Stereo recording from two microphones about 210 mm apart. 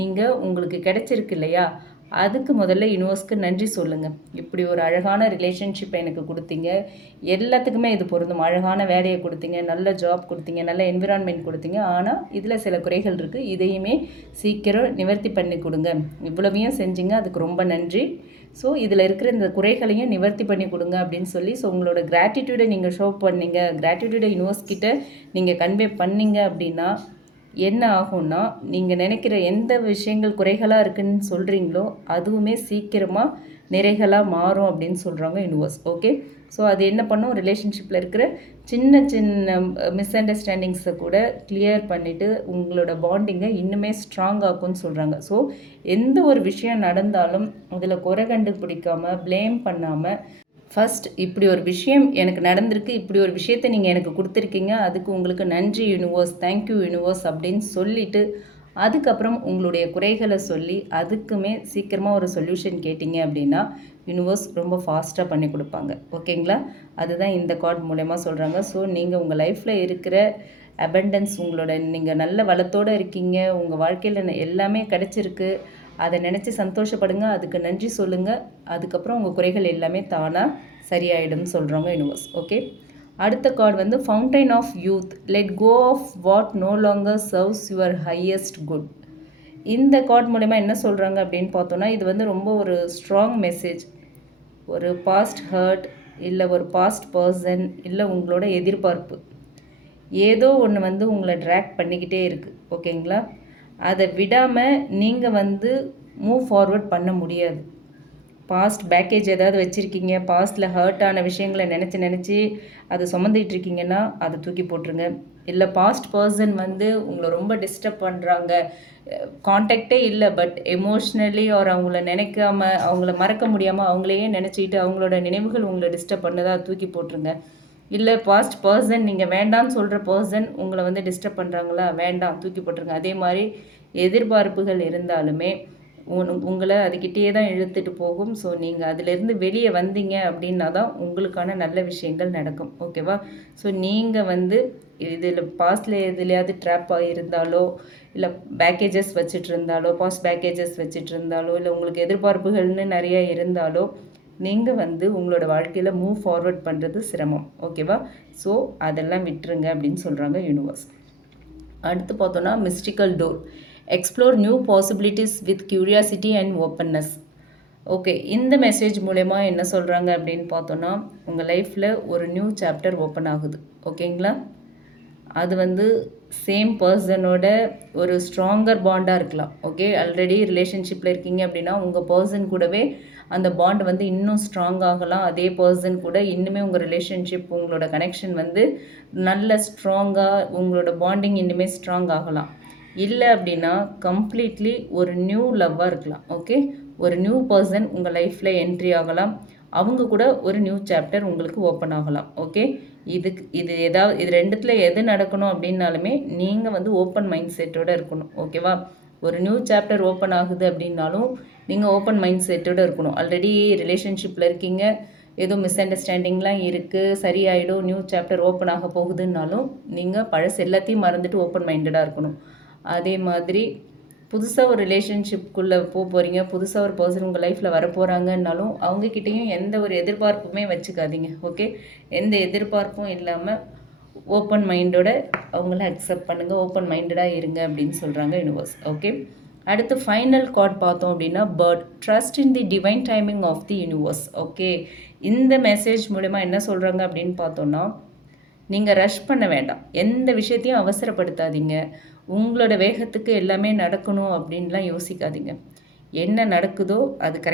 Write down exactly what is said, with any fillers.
நீங்கள் உங்களுக்கு கிடைச்சிருக்கு இல்லையா, அதுக்கு முதல்ல யூனிவர்ஸ்க்கு நன்றி சொல்லுங்கள். இப்படி ஒரு அழகான ரிலேஷன்ஷிப்பை எனக்கு கொடுத்தீங்க. எல்லாத்துக்குமே இது பொருந்தும். அழகான வேலையை கொடுத்தீங்க, நல்ல ஜாப் கொடுத்தீங்க, நல்ல என்விரான்மெண்ட் கொடுத்தீங்க. ஆனால் இதில் சில குறைகள் இருக்குது. இதையுமே சீக்கிரம் நிவர்த்தி பண்ணி கொடுங்க. இவ்வளவையும் செஞ்சீங்க, அதுக்கு ரொம்ப நன்றி. ஸோ இதில் இருக்கிற இந்த குறைகளையும் நிவர்த்தி பண்ணி கொடுங்க அப்படின்னு சொல்லி, ஸோ உங்களோட கிராட்டிடியூடை நீங்கள் ஷோ பண்ணீங்க, கிராட்டிடியூடை யூனிவர்ஸ்கிட்ட நீங்கள் கன்வே பண்ணீங்க அப்படின்னா என்ன ஆகும்னா, நீங்கள் நினைக்கிற எந்த விஷயங்கள் குறைகளாக இருக்குதுன்னு சொல்கிறீங்களோ அதுவுமே சீக்கிரமாக நிறைகளாக மாறும் அப்படின்னு சொல்கிறாங்க யூனிவர்ஸ். ஓகே, ஸோ அது என்ன பண்ணும், ரிலேஷன்ஷிப்பில் இருக்கிற சின்ன சின்ன மிஸ் அண்டர்ஸ்டாண்டிங்ஸை கூட கிளியர் பண்ணிவிட்டு உங்களோட பாண்டிங்கை இன்னுமே ஸ்ட்ராங் ஆக்கும்னு சொல்கிறாங்க. ஸோ எந்த ஒரு விஷயம் நடந்தாலும் அதில் குறை கண்டுபிடிக்காமல் ப்ளேம் பண்ணாமல், ஃபஸ்ட் இப்படி ஒரு விஷயம் எனக்கு நடந்திருக்கு, இப்படி ஒரு விஷயத்தை நீங்கள் எனக்கு கொடுத்துருக்கீங்க, அதுக்கு உங்களுக்கு நன்றி யூனிவர்ஸ், தேங்க்யூ யூனிவர்ஸ் அப்படின்னு சொல்லிவிட்டு அதுக்கப்புறம் உங்களுடைய குறைகளை சொல்லி அதுக்குமே சீக்கிரமாக ஒரு சொல்யூஷன் கேட்டிங்க அப்படின்னா யூனிவர்ஸ் ரொம்ப ஃபாஸ்ட்டாக பண்ணி கொடுப்பாங்க. ஓகேங்களா, அதுதான் இந்த கார்டு மூலமா சொல்கிறாங்க. ஸோ நீங்கள் உங்கள் லைஃப்பில் இருக்கிற அபண்டன்ஸ், உங்களோட நீங்கள் நல்ல வளத்தோடு இருக்கீங்க, உங்கள் வாழ்க்கையில் எல்லாமே கிடச்சிருக்கு, அதை நினச்சி சந்தோஷப்படுங்க, அதுக்கு நன்றி சொல்லுங்கள். அதுக்கப்புறம் உங்கள் குறைகள் எல்லாமே தானாக சரியாயிடும்னு சொல்கிறாங்க யூனிவர்ஸ். ஓகே, அடுத்த கார்டு வந்து fountain of youth, let go of what no longer serves your highest good. இந்த கார்டு மூலமா என்ன சொல்கிறாங்க அப்படின்னு பார்த்தோன்னா, இது வந்து ரொம்ப ஒரு ஸ்ட்ராங் மெசேஜ். ஒரு பாஸ்ட் ஹர்ட், இல்லை ஒரு பாஸ்ட் பர்சன், இல்லை உங்களோட எதிர்பார்ப்பு, ஏதோ ஒன்று வந்து உங்களை ட்ராக் பண்ணிக்கிட்டே இருக்குது. ஓகேங்களா, அதை விடாமல் நீங்கள் வந்து மூவ் ஃபார்வர்ட் பண்ண முடியாது. பாஸ்ட் பேக்கேஜ் ஏதாவது வச்சுருக்கீங்க, பாஸ்ட்டில் ஹர்ட்டான விஷயங்களை நினச்சி நினச்சி அதை சுமந்துக்கிட்டு இருக்கீங்கன்னா அதை தூக்கி போட்டுருங்க. இல்லை பாஸ்ட் பர்சன் வந்து உங்களை ரொம்ப டிஸ்டர்ப் பண்ணுறாங்க, கான்டாக்டே இல்லை, பட் எமோஷ்னலி ஒரு அவங்கள நினைக்காம, அவங்கள மறக்க முடியாமல் அவங்களையே நினச்சிக்கிட்டு அவங்களோட நினைவுகள் உங்களை டிஸ்டர்ப் பண்ணதாக தூக்கி போட்டுருங்க. இல்லை பாஸ்ட் பர்சன், நீங்கள் வேண்டாம்னு சொல்கிற பர்சன் உங்களை வந்து டிஸ்டர்ப் பண்ணுறாங்களா, வேண்டாம், தூக்கி போட்டுருங்க. அதே மாதிரி எதிர்பார்ப்புகள் இருந்தாலுமே உங்களை அதுக்கிட்டே தான் இழுத்துட்டு போகும். ஸோ நீங்கள் அதிலேருந்து வெளியே வந்தீங்க அப்படின்னா தான் உங்களுக்கான நல்ல விஷயங்கள் நடக்கும். ஓகேவா, ஸோ நீங்கள் வந்து இதில் பாஸ்டில் எதுலையாவது ட்ராப் ஆகியிருந்தாலோ, இல்லை பேக்கேஜஸ் வச்சுட்டு இருந்தாலோ, பாஸ்ட் பேக்கேஜஸ் வச்சுட்டு இருந்தாலோ, இல்லை உங்களுக்கு எதிர்பார்ப்புகள்னு நிறைய இருந்தாலோ, நீங்கள் வந்து உங்களோட வாழ்க்கையில் மூவ் ஃபார்வர்ட் பண்ணுறது சிரமம். ஓகேவா, ஸோ அதெல்லாம் விட்டுருங்க அப்படின்னு சொல்கிறாங்க யூனிவர்ஸ். அடுத்து பார்த்தோன்னா mystical door, explore new possibilities with curiosity and openness. Okay, இந்த மெசேஜ் மூலமா என்ன சொல்கிறாங்க அப்படின்னு பார்த்தோன்னா, உங்கள் லைஃப்பில் ஒரு நியூ சாப்டர் ஓப்பன் ஆகுது. ஓகேங்களா, அது வந்து சேம் பர்சனோட ஒரு ஸ்ட்ராங்கர் பாண்டாக இருக்கலாம். ஓகே, ஆல்ரெடி ரிலேஷன்ஷிப்பில் இருக்கீங்க அப்படின்னா உங்கள் பர்சன் கூடவே அந்த பாண்ட் வந்து இன்னும் ஸ்ட்ராங் ஆகலாம். அதே பர்சன் கூட இன்னுமே உங்கள் ரிலேஷன்ஷிப், உங்களோட கனெக்ஷன் வந்து நல்ல ஸ்ட்ராங்காக, உங்களோட பாண்டிங் இன்னுமே ஸ்ட்ராங் ஆகலாம். இல்லை அப்படின்னா கம்ப்ளீட்லி ஒரு நியூ லவ்வாக இருக்கலாம். ஓகே, ஒரு நியூ பர்சன் உங்கள் லைஃப்பில் என்ட்ரி ஆகலாம், அவங்க கூட ஒரு நியூ சாப்டர் உங்களுக்கு ஓப்பன் ஆகலாம். ஓகே, இதுக்கு இது ஏதாவது இது ரெண்டுத்தில் எது நடக்கணும் அப்படின்னாலுமே நீங்கள் வந்து ஓப்பன் மைண்ட் செட்டோடு இருக்கணும். ஓகேவா, ஒரு நியூ சாப்டர் ஓப்பன் ஆகுது அப்படின்னாலும் நீங்கள் ஓப்பன் மைண்ட் செட்டோடு இருக்கணும். ஆல்ரெடி ரிலேஷன்ஷிப்பில் இருக்கீங்க, ஏதோ மிஸ் அண்டர்ஸ்டாண்டிங்லாம் இருக்குது, சரியாயிடும், நியூ சாப்டர் ஓப்பன் ஆக போகுதுன்னாலும் நீங்கள் பழசு எல்லாத்தையும் மறந்துட்டு ஓப்பன் மைண்டடாக இருக்கணும். அதே மாதிரி புதுசாக ஒரு ரிலேஷன்ஷிப்குள்ளே போக போகிறீங்க, புதுசாக ஒரு பர்சன் உங்கள் லைஃப்பில் வர போகிறாங்கன்னாலும் அவங்கக்கிட்டேயும் எந்த ஒரு எதிர்பார்ப்புமே வச்சுக்காதீங்க. ஓகே, எந்த எதிர்பார்ப்பும் இல்லாமல் ஓப்பன் மைண்டோட அவங்கள அக்செப்ட் பண்ணுங்கள், ஓப்பன் மைண்டடாக இருங்க அப்படின்னு சொல்கிறாங்க யூனிவர்ஸ். ஓகே, அடுத்து ஃபைனல் கார்ட் பார்த்தோம் அப்படின்னா bird, trust in the divine timing of the universe. Okay, இந்த மெசேஜ் மூலமா என்ன சொல்கிறாங்க அப்படின்னு பார்த்தோன்னா, நீங்கள் ரஷ் பண்ண வேண்டாம், எந்த விஷயத்தையும் அவசரப்படுத்தாதீங்க, உங்களோட வேகத்துக்கு எல்லாமே நடக்கணும் அப்படின்லாம் யோசிக்காதீங்க. என்ன நடக்குதோ அது கரெக்ட்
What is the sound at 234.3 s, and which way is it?
Speech, 60° right (ahead or behind).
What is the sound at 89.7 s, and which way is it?
Speech, 55° right (ahead or behind).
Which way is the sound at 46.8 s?
50° right (ahead or behind).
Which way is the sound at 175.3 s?
55° right (ahead or behind).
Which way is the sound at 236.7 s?
65° right (ahead or behind).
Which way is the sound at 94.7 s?
55° right (ahead or behind).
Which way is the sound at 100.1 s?
60° right (ahead or behind).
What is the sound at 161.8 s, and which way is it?
Speech, 60° right (ahead or behind).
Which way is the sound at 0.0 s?
55° right (ahead or behind).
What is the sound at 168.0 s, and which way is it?
A woman's voice, 60° right (ahead or behind).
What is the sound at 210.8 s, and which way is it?
Speech, 60° right (ahead or behind).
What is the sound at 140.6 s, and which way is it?
Speech, 60° right (ahead or behind).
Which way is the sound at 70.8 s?
55° right (ahead or behind).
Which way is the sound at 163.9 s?
65° right (ahead or behind).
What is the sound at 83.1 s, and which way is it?
Speech, 55° right (ahead or behind).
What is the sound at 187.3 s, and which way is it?
Speech, 60° right (ahead or behind).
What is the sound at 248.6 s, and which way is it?
Speech, 65° right (ahead or behind).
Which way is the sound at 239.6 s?
65° right (ahead or behind).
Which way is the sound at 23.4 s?
55° right (ahead or behind).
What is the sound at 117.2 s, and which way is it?
Speech, 65° right (ahead or behind).